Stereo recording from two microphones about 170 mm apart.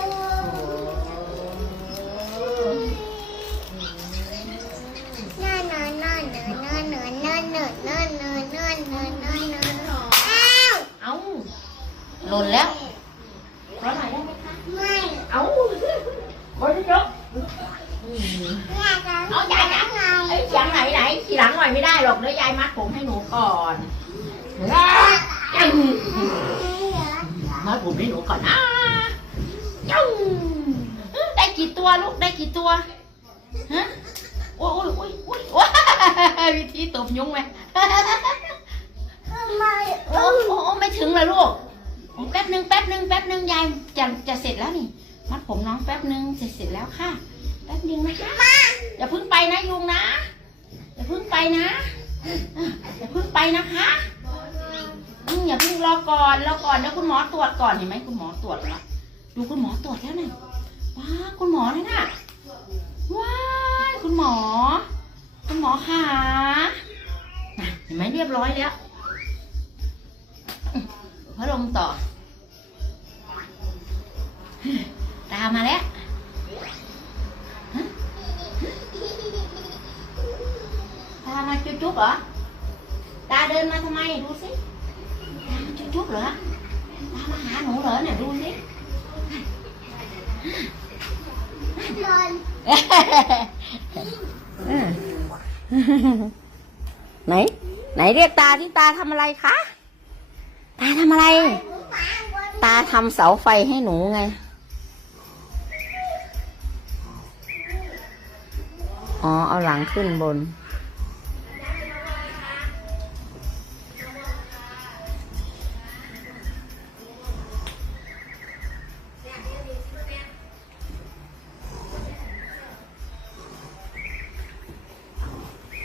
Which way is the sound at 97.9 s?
25° right (ahead or behind).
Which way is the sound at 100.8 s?
25° right (ahead or behind).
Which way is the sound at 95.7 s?
50° right (ahead or behind).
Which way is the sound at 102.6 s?
25° right (ahead or behind).